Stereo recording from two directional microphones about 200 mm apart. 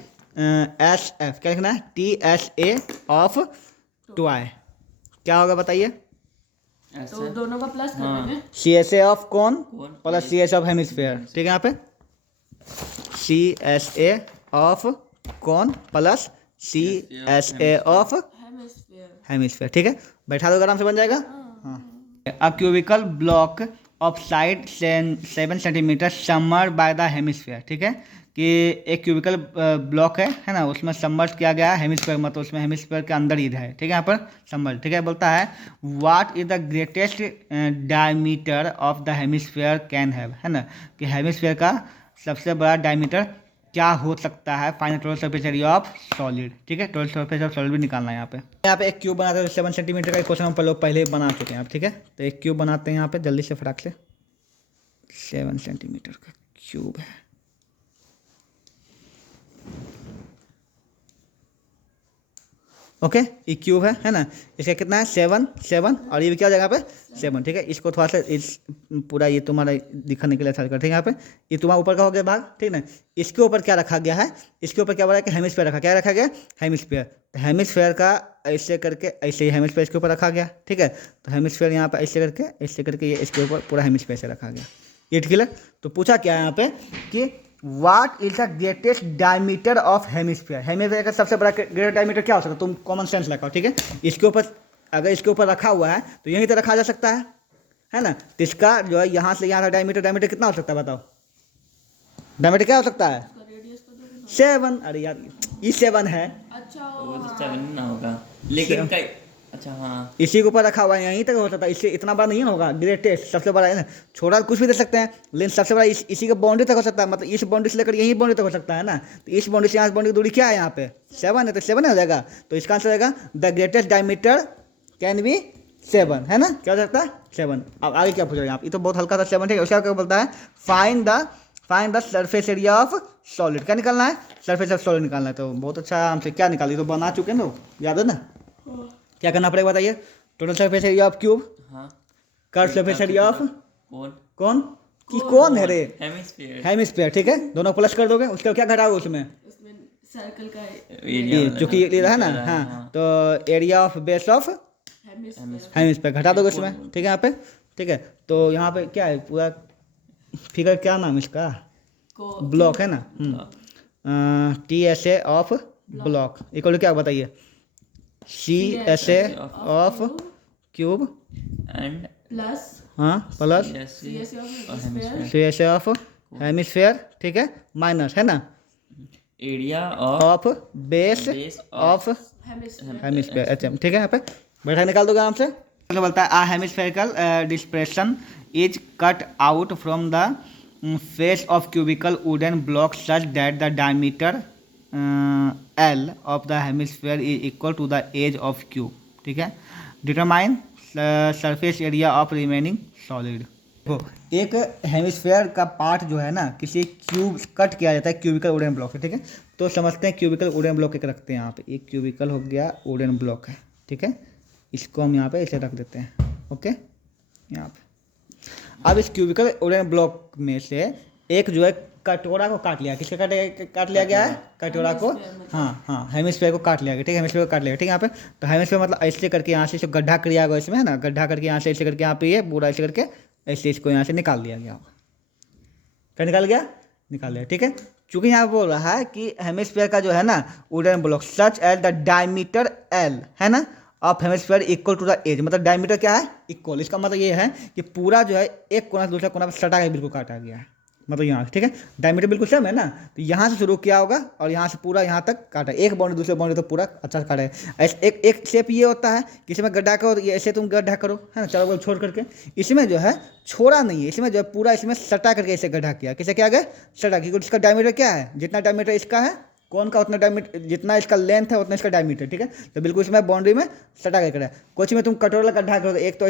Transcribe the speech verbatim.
S F, क्या लिखना है, T S A of toy, क्या होगा बताइए, तो दोनों का प्लस कर देंगे, सी एस ए ऑफ कौन plus C S of hemisphere, ठीक है, यहाँ पे सी एस ए ऑफ कौन plus C S A of hemisphere, ठीक है, बैठा दो आराम से बन जाएगा। हाँ, a cubical block of side seven centimetre summer by the hemisphere, ठीक है, कि एक क्यूबिकल ब्लॉक है है ना, उसमें सबमर्ज किया गया है हेमिस्फीयर, मतलब उसमें हेमिस्फीयर के अंदर ही है, ठीक है, यहाँ पर सबमर्ज, ठीक है, बोलता है what is the greatest diameter of the hemisphere can have, है ना, कि हेमिस्फीयर का सबसे बड़ा डायमीटर क्या हो सकता है, find total surface area of solid, ठीक है, टोटल सरफेस ऑफ सॉलिड भी निकालना है यहाँ पे। यहाँ पे एक क्यूब बनाते हैं सेवन सेंटीमीटर का क्वेश्चन हम लोग पहले बना चुके हैं, ठीक है, तो एक क्यूब बनाते हैं यहाँ पे जल्दी से फटाक से, सेवन सेंटीमीटर का क्यूब है, ओके, ये क्यूब है है ना, इसका कितना है सेवन सेवन और ये भी क्या हो जाएगा यहाँ पे सेवन, ठीक है, इसको थोड़ा सा इस पूरा ये तुम्हारा दिखाने के लिए अच्छा करते हैं यहाँ पे, ये तुम्हारा ऊपर का हो गया भाग, ठीक ना, इसके ऊपर क्या रखा गया है, इसके ऊपर क्या बोला है कि हेमिस्फीयर रखा, क्या रखा गया, हेमिस्फीयर, तो हेमिस्फीयर का ऐसे करके ऐसे ही हेमिस्फीयर इसके ऊपर रखा गया, ठीक है, तो हेमिस्फीयर यहाँ पे ऐसे करके ऐसे करके ये इसके ऊपर पूरा हेमिस्फीयर से रखा गया, ये ठीक है। तो पूछा क्या है यहाँ पे कि what is the greatest diameter of hemisphere, hemisphere का सबसे बड़ा ग्रेटेस्ट डायमीटर क्या हो सकता है, तुम कॉमन सेंस लगाओ, ठीक है, इसके ऊपर अगर इसके ऊपर रखा हुआ है तो यहीं तो रखा जा सकता है है ना, तो इसका जो है यहाँ से यहाँ तक डायमीटर डायमीटर कितना हो सकता है बताओ, डायमीटर क्या हो सकता है, सेवन, अरे यार ये सेवन है, अच्छा वो तो सेवन ना होगा, लेकिन अच्छा हाँ इसी के ऊपर रखा हुआ है यहीं तक हो सकता है, इससे इतना बड़ा नहीं होगा, ग्रेटेस्ट सबसे बड़ा है ना, छोटा कुछ भी दे सकते हैं, लेकिन सबसे बड़ा इस, इसी के बाउंड्री तक हो सकता है, मतलब इस बाउंड्री से लेकर यही बाउंड्री तक हो सकता है ना, तो इस बाउंड्री से यहाँ बाउंड्री की दूरी क्या है यहाँ पे सेवन है, तो सेवन हो जाएगा, तो इसका आंसर रहेगा the greatest diameter can be seven, है ना, क्या हो सकता है सेवन। अब आगे क्या पूछोगे आप, ये तो बहुत हल्का सा सेवन, ठीक है, उसका क्या बोलता है find the find the surface area of solid, क्या निकालना है, सरफेस ऑफ सॉलिड निकालना है, तो बहुत अच्छा हमसे क्या निकाली, तो बना चुके हैं ना, याद है ना, क्या करना पड़ेगा बताइए, total surface area of cube, हाँ, कर्व सरफेस एरिया ऑफ कौन कौन कि कौन है रे, हेमिस्फीयर, हेमिस्फीयर, ठीक है, दोनों प्लस कर दोगे, उसका क्या घटा होगा उसमें, उसमें सर्कल का एरिया, क्योंकि ये है ना, हाँ, तो area of base of hemisphere घटा दोगे उसमें, ठीक है, यहाँ पे, ठीक है, तो यहाँ पे क्या है पूरा फिगर, क्या नाम इसका, ब्लॉक है ना, T S A of block equal क्या बताइए, C S A of cube and plus हाँ plus C S A of hemisphere, ठीक है, माइनस है ना area of base of hemisphere, अच्छा ठीक है, यहाँ पे बैठा निकाल दोगे आराम से, मतलब बोलता है आ hemispherical depression is cut out from the face of cubical wooden block such that the diameter L of the hemisphere is equal to the age of cube, ठीक है, determine surface area of remaining solid. एक hemisphere का part जो है ना किसी cube cut किया जाता है क्यूबिकल वुडन ब्लॉक से, ठीक है, तो समझते हैं क्यूबिकल वुडन ब्लॉक एक रखते हैं यहाँ पे, एक क्यूबिकल हो गया वुडन ब्लॉक है, ठीक है, इसको हम यहाँ पे ऐसे रख देते हैं, ओके, यहाँ पे। अब इस क्यूबिकल वुडन ब्लॉक में से एक जो है कटोरा को काट लिया, किसका काट काट लिया गया है, कटोरा को, हाँ हाँ हेमिस्फीयर को काट लिया गया, ठीक है, हेमिस्फीयर को काट लिया, ठीक है, यहाँ पे, तो हेमिस्फीयर मतलब ऐसे करके यहाँ से गड्ढा किया गया इसमें, है ना, गड्ढा करके यहाँ से ऐसे करके यहाँ पे ये पूरा ऐसे करके ऐसे इसको यहाँ से निकाल दिया गया, क्या निकाल गया, निकाल लिया, ठीक है, चूंकि यहाँ बोल रहा है कि हेमिस्फीयर का जो है ना wooden block such as the diameter L, है ना, of hemisphere equal to the age, मतलब डायमीटर क्या है, इक्वल, इसका मतलब ये है कि पूरा जो है एक कोना से दूसरा कोना पर सटा के बिल्कुल काटा गया है, मतलब यहाँ ठीक है, डायमीटर बिल्कुल सेम है ना, तो यहाँ से शुरू किया होगा और यहाँ से पूरा यहाँ तक काटा, एक बाउंड्री दूसरे बाउंड्री तो पूरा अच्छा से काटा है, ऐसे एक एक शेप ये होता है कि इसमें गड्ढा करो, ये ऐसे तुम गड्ढा करो, है ना, चारों बगल छोड़ करके, इसमें जो है छोड़ा नहीं है, इसमें जो है पूरा इसमें सटा करके ऐसे गड्ढा किया, कैसे क्या गया, सटा, क्योंकि इसका डायमीटर क्या है, जितना डायमीटर इसका है कौन का उतना डायमीटर, जितना इसका लेंथ है उतना इसका डायमीटर, ठीक है, तो बिल्कुल इसमें बाउंड्री में सटा करके है, कुछ में तुम कटोरा गड्ढा करो, एक तो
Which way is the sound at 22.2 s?
5° left (ahead or behind).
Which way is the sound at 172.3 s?
40° left (ahead or behind).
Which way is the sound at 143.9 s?
30° right (ahead or behind).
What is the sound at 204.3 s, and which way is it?
Speech, 25° left (ahead or behind).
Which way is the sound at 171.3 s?
30° right (ahead or behind).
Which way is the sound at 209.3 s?
40° left (ahead or behind).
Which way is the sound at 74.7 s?
45° left (ahead or behind).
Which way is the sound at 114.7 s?
30° left (ahead or behind).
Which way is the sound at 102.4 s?
25° left (ahead or behind).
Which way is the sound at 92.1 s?
10° left (ahead or behind).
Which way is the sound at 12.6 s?
20° right (ahead or behind).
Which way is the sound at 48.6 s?
20° left (ahead or behind).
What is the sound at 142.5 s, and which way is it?
Speech, 35° left (ahead or behind).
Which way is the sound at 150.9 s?
30° right (ahead or behind).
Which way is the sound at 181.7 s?
45° left (ahead or behind).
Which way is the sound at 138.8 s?
35° left (ahead or behind).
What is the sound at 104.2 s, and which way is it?
Speech, 40° left (ahead or behind).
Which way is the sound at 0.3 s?
40° left (ahead or behind).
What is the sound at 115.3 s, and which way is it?
Speech, 40° left (ahead or behind).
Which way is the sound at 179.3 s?
30° right (ahead or behind).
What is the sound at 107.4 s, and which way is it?
A woman's voice, 40° right (ahead or behind).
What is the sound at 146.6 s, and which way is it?
Speech, 25° left (ahead or behind).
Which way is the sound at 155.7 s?
35° left (ahead or behind).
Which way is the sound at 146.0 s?
35° right (ahead or behind).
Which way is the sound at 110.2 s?
40° left (ahead or behind).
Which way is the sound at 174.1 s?
40° left (ahead or behind).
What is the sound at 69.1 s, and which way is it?
Speech, 45° left (ahead or behind).